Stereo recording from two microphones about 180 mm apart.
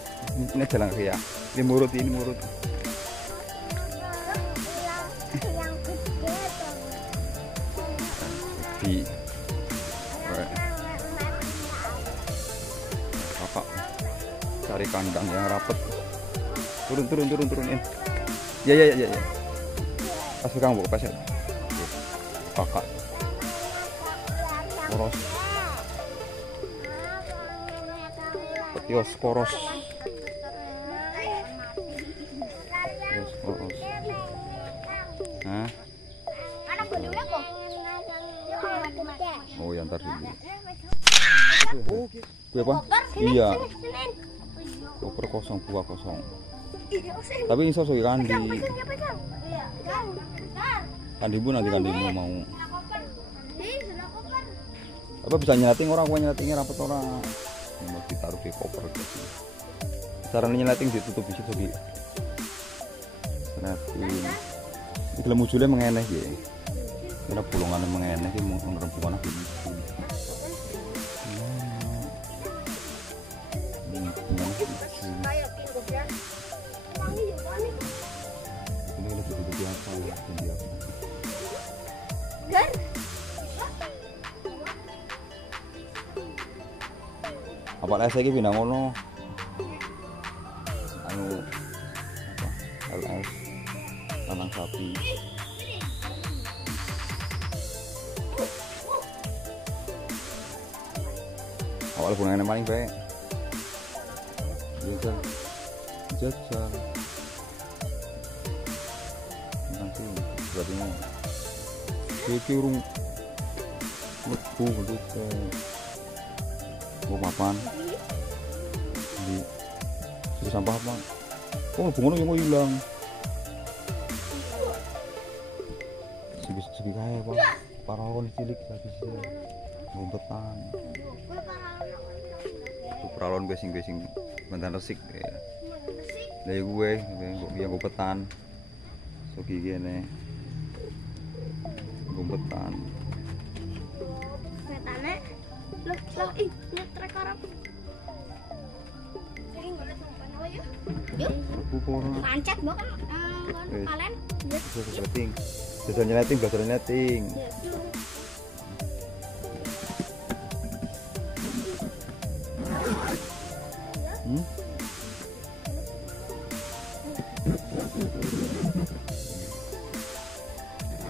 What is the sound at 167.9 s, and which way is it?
Music, centre (ahead or behind).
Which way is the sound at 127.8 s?
25° right (ahead or behind).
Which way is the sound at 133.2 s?
Centre (ahead or behind).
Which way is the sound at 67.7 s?
Centre (ahead or behind).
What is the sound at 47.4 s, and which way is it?
Speech, 30° right (ahead or behind).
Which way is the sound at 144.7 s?
55° right (ahead or behind).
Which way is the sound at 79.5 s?
Centre (ahead or behind).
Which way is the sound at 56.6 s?
Centre (ahead or behind).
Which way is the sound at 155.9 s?
15° right (ahead or behind).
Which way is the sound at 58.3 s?
Centre (ahead or behind).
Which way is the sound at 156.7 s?
15° right (ahead or behind).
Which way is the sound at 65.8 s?
Centre (ahead or behind).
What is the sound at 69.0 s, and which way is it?
Music, centre (ahead or behind).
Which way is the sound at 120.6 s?
Centre (ahead or behind).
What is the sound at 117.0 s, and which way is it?
Speech, centre (ahead or behind).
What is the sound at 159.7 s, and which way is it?
Music, centre (ahead or behind).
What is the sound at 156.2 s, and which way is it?
Speech, centre (ahead or behind).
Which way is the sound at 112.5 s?
20° right (ahead or behind).